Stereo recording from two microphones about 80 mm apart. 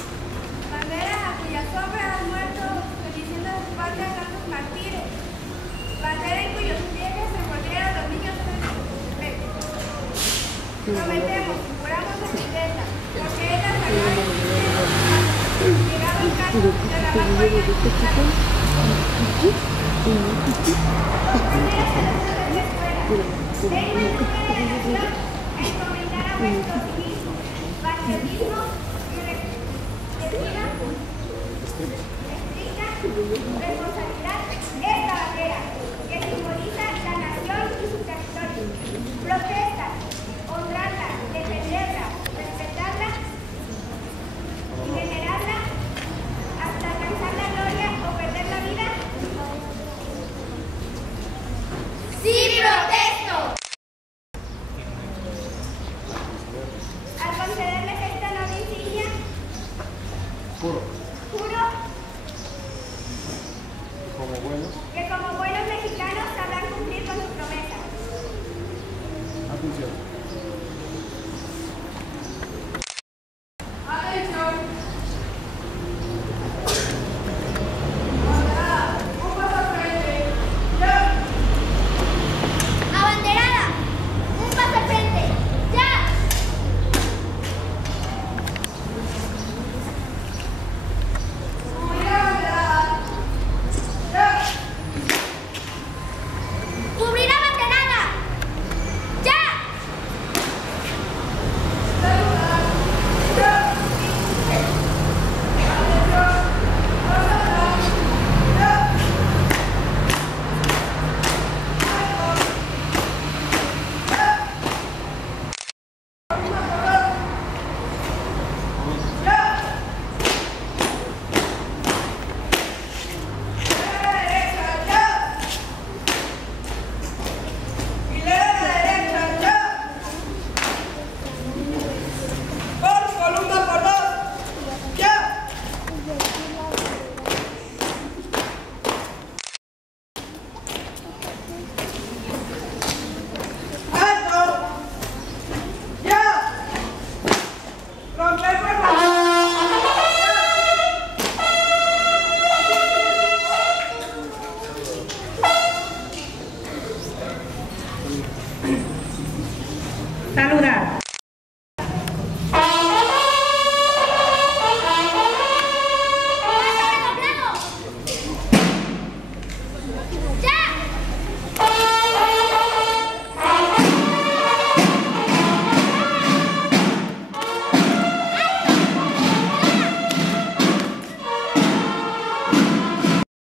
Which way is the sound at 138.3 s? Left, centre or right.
Centre.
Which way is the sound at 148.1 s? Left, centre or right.
Centre.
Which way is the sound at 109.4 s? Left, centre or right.
Centre.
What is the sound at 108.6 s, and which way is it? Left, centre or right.
Music, centre.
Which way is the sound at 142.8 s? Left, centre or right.
Centre.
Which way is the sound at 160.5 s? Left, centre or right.
Centre.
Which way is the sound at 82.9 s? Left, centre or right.
Centre.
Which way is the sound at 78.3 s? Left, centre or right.
Centre.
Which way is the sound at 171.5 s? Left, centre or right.
Centre.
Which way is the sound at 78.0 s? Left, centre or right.
Centre.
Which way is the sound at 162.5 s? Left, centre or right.
Centre.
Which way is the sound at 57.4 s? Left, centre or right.
Centre.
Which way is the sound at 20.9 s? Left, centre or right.
Centre.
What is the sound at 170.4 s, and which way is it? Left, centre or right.
Children playing, centre.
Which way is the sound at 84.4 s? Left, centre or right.
Centre.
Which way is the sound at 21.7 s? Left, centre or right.
Centre.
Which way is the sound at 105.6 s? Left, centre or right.
Centre.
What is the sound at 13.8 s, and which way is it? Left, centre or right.
Vehicle, centre.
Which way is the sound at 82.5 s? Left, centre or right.
Centre.